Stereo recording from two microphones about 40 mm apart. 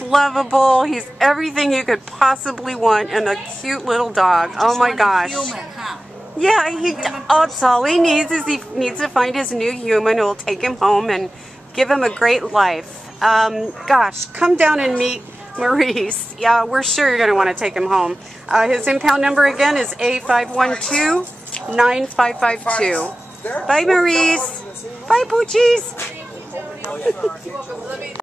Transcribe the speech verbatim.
lovable. He's everything you could possibly want in a cute little dog. Oh my gosh. Human, huh? Yeah, he, oh, it's all he needs is he needs to find his new human who will take him home and give him a great life. Um, gosh, come down and meet Maurice. Yeah, we're sure you're going to want to take him home. Uh, his impound number again is A five one two, nine five five two. Bye, Maurice. Bye, Poochies.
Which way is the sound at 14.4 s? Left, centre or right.
Centre.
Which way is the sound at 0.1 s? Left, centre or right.
Centre.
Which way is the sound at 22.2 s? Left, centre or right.
Centre.